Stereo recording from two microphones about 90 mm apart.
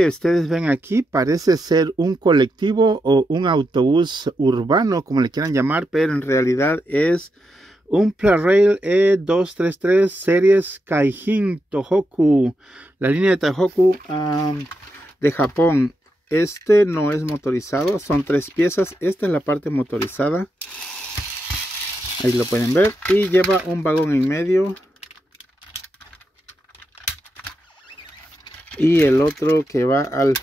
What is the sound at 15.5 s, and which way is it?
Speech, 25° left (ahead or behind).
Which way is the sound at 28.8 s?
25° left (ahead or behind).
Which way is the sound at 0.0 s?
5° left (ahead or behind).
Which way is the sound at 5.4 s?
35° right (ahead or behind).